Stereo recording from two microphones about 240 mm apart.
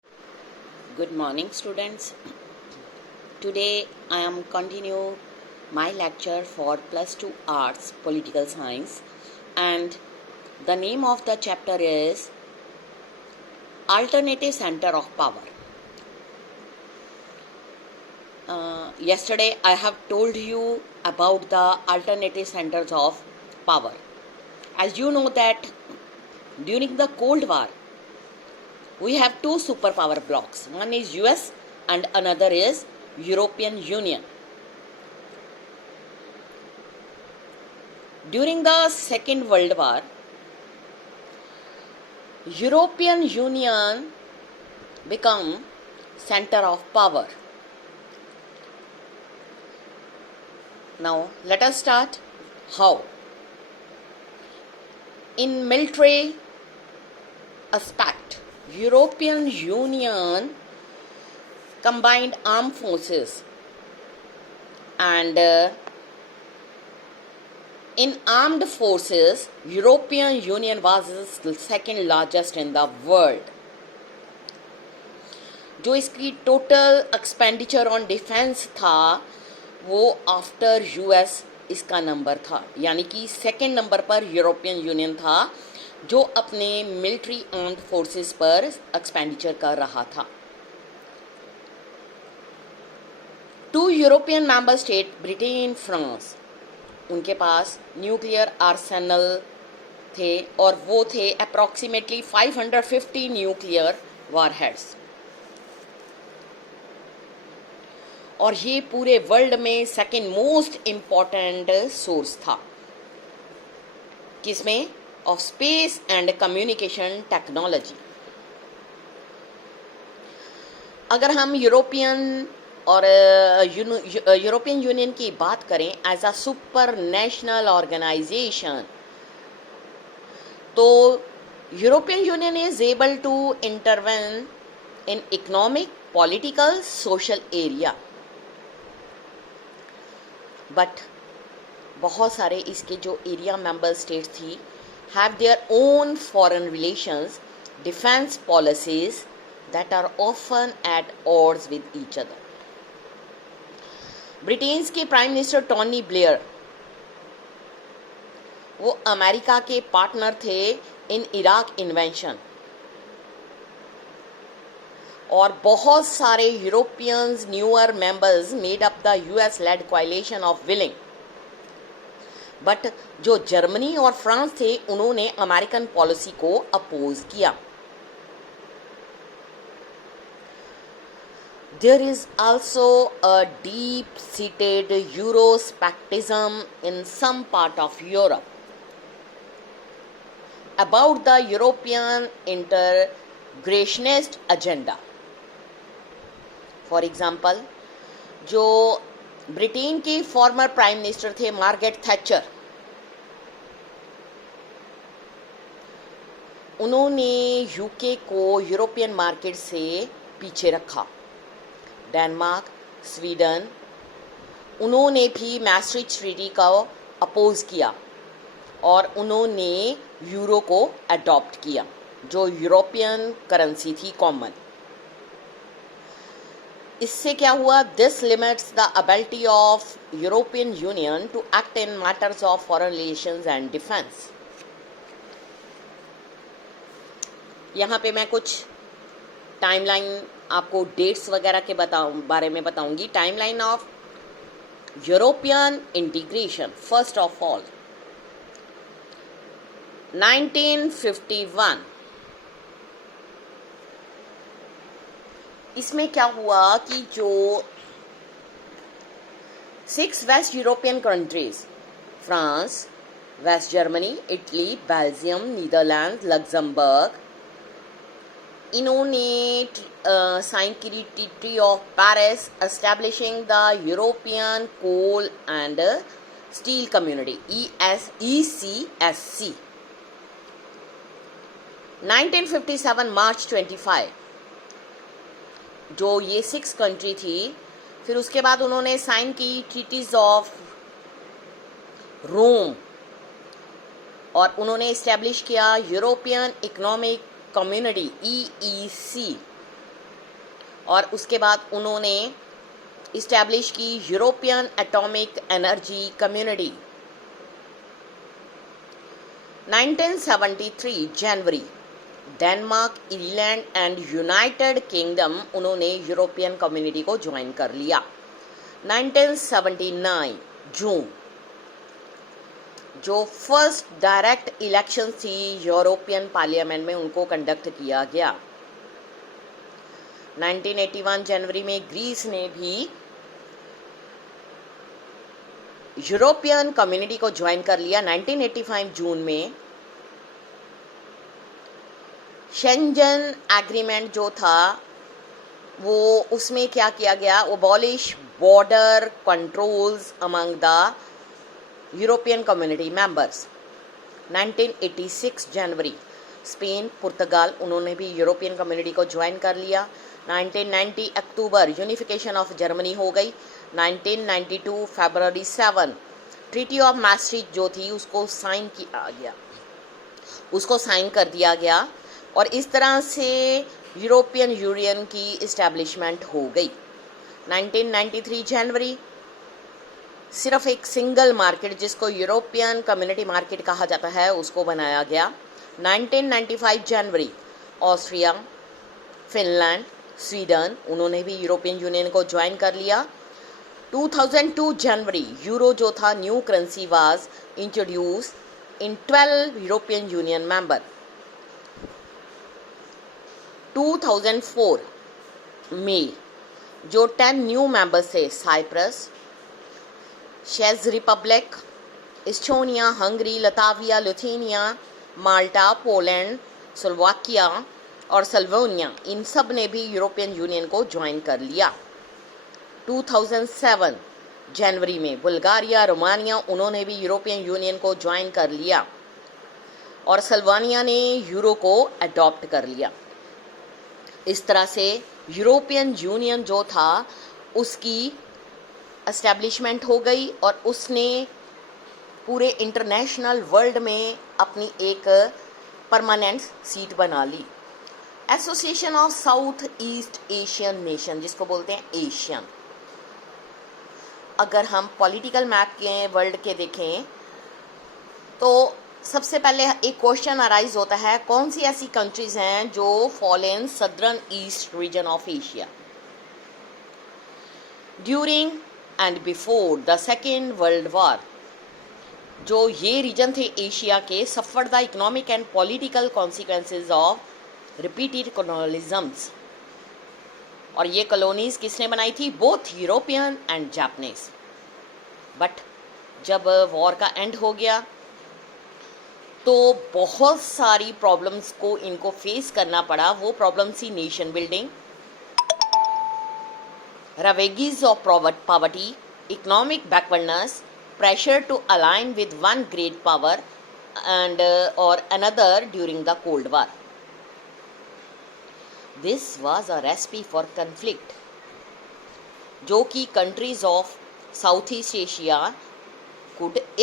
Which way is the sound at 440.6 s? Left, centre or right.
Centre.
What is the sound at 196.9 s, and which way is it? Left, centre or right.
A woman's voice, centre.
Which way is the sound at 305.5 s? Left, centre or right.
Centre.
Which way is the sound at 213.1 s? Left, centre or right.
Centre.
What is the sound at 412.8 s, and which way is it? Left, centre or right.
Speech, centre.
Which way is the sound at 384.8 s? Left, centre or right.
Centre.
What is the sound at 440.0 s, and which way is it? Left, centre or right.
A woman's voice, centre.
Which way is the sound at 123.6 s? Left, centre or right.
Centre.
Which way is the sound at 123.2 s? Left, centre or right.
Centre.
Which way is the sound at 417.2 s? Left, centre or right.
Centre.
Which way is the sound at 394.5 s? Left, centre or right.
Centre.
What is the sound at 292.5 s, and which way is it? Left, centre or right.
Speech, centre.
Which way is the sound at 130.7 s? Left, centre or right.
Centre.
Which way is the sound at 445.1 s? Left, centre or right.
Centre.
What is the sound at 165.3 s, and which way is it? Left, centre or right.
Speech, left.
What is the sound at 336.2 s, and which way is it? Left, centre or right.
Speech, centre.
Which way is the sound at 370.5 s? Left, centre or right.
Centre.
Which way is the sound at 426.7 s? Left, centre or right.
Centre.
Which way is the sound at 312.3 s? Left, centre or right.
Centre.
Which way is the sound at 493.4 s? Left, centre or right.
Centre.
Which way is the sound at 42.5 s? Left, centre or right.
Centre.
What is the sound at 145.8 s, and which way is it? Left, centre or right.
Speech, centre.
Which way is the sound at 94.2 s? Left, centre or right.
Left.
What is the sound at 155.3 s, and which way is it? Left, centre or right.
Speech, centre.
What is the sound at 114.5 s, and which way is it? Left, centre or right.
A woman's voice, left.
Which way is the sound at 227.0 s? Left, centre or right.
Centre.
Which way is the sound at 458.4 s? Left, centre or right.
Centre.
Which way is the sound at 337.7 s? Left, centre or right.
Centre.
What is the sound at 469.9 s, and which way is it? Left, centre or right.
A woman's voice, centre.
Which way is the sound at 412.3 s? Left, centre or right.
Centre.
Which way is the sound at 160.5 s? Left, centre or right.
Left.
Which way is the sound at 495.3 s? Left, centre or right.
Left.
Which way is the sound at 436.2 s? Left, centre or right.
Centre.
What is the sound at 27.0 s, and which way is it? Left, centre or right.
A woman's voice, left.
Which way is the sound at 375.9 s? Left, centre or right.
Centre.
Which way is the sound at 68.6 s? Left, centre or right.
Left.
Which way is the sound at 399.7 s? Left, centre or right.
Centre.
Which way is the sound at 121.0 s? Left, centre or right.
Left.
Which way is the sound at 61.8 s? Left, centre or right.
Left.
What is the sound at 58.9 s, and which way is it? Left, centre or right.
Speech, left.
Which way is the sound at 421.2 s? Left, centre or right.
Centre.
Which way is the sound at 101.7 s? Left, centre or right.
Left.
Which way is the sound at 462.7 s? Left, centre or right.
Left.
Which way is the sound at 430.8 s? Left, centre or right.
Centre.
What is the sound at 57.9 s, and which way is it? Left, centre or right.
A woman's voice, left.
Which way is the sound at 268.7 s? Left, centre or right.
Centre.